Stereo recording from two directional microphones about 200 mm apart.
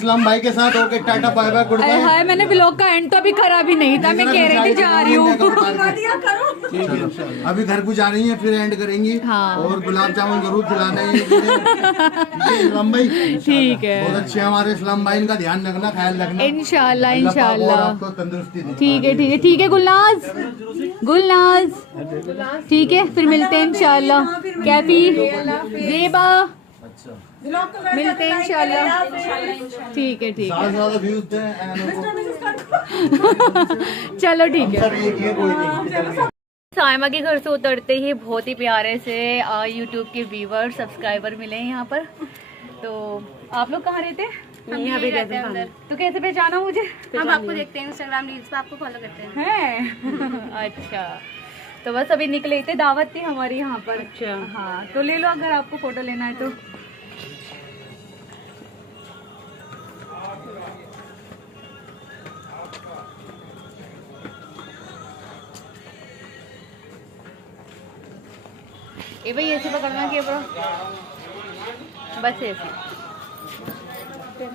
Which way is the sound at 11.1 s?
35° left (ahead or behind).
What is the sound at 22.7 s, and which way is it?
A woman's voice, 20° left (ahead or behind).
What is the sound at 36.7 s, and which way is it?
A woman's voice, 5° left (ahead or behind).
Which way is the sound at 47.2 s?
10° left (ahead or behind).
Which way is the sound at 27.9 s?
15° left (ahead or behind).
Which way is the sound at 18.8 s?
20° left (ahead or behind).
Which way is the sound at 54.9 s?
10° right (ahead or behind).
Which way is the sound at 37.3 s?
5° left (ahead or behind).